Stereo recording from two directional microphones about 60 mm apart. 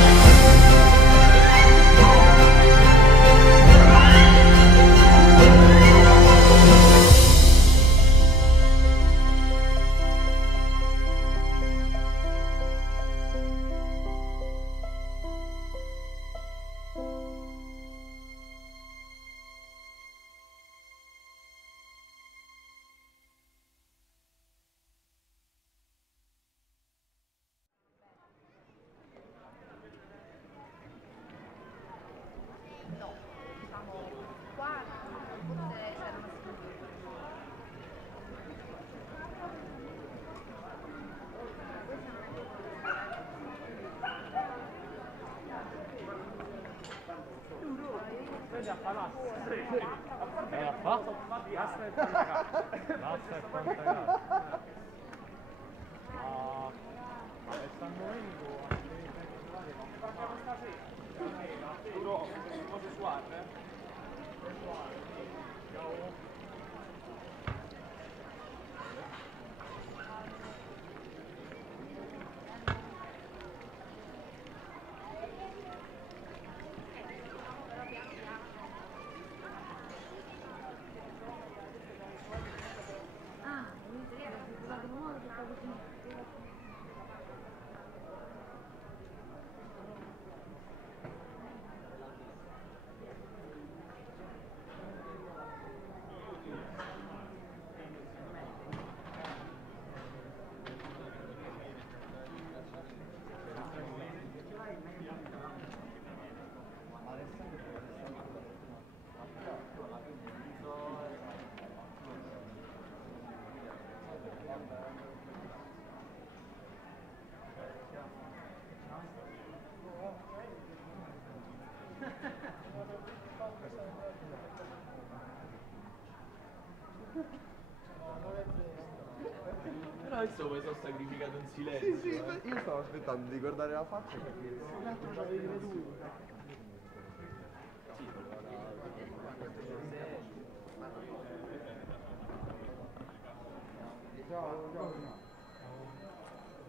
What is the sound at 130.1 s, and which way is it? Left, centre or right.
Speech, centre.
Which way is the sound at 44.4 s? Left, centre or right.
Left.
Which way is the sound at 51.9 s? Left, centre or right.
Centre.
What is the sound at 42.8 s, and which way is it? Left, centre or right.
Bow-wow, left.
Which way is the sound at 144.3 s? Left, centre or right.
Centre.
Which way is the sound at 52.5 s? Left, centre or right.
Right.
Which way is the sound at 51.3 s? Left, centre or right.
Right.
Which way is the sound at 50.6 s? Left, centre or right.
Centre.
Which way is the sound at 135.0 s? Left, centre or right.
Centre.